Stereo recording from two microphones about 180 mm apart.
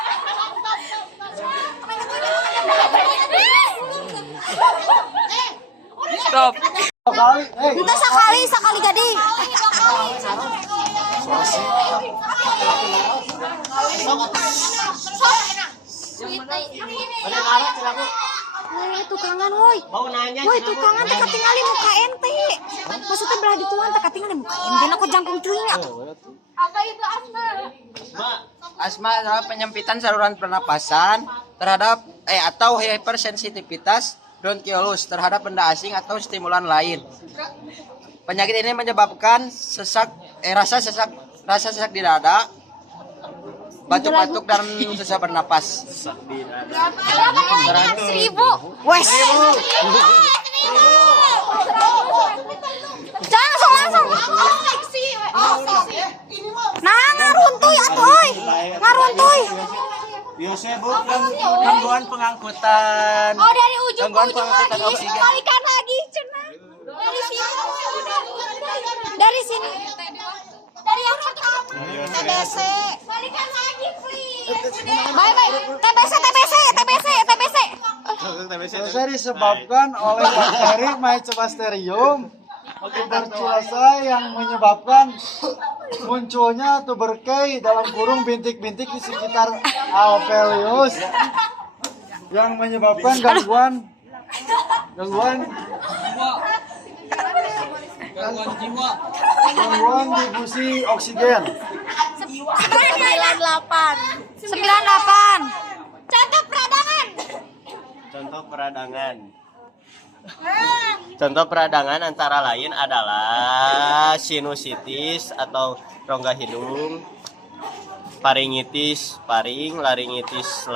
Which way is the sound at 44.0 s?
30° left (ahead or behind).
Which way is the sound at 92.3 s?
75° left (ahead or behind).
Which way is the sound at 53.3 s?
5° left (ahead or behind).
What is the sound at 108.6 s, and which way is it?
A man's voice, 10° left (ahead or behind).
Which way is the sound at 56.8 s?
10° left (ahead or behind).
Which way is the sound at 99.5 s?
45° right (ahead or behind).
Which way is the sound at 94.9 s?
Centre (ahead or behind).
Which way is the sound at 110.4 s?
60° right (ahead or behind).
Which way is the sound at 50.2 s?
35° right (ahead or behind).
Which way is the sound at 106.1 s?
45° right (ahead or behind).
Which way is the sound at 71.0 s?
20° right (ahead or behind).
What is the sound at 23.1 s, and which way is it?
Speech, 50° left (ahead or behind).